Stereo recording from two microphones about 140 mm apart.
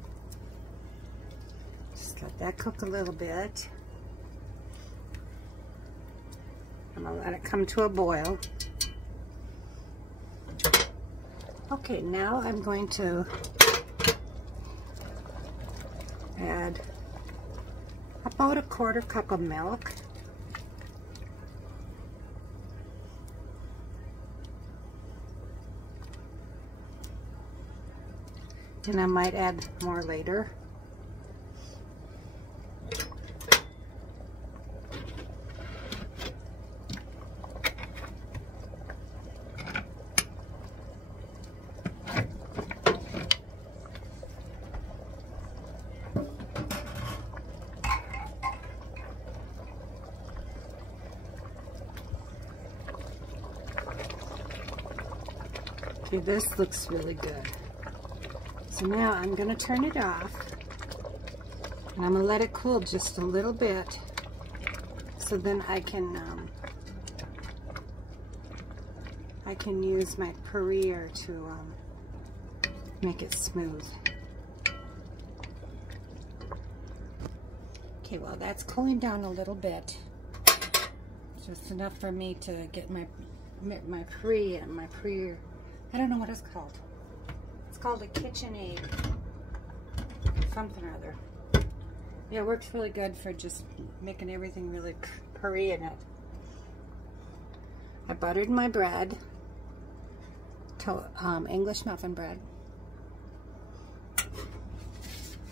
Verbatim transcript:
Just let that cook a little bit. I'm gonna let it come to a boil. Okay, now I'm going to add about a quarter cup of milk. And I might add more later. Okay, this looks really good. So now I'm going to turn it off, and I'm going to let it cool just a little bit, so then I can um, I can use my Perrier to um, make it smooth. Okay, well that's cooling down a little bit, just enough for me to get my my Perrier my Perrier. I don't know what it's called. It's called a KitchenAid, something or other. Yeah, it works really good for just making everything really curry in it. I buttered my bread, to, um, English muffin bread.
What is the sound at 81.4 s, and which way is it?
A woman's voice, 45° right (ahead or behind).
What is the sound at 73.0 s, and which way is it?
Speech, 35° right (ahead or behind).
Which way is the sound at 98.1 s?
35° right (ahead or behind).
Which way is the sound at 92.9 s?
50° right (ahead or behind).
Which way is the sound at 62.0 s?
35° right (ahead or behind).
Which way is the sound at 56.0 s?
30° right (ahead or behind).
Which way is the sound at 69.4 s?
35° right (ahead or behind).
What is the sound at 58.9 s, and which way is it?
Speech, 30° right (ahead or behind).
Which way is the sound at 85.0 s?
30° right (ahead or behind).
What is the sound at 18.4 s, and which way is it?
Speech, 25° right (ahead or behind).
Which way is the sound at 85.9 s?
50° right (ahead or behind).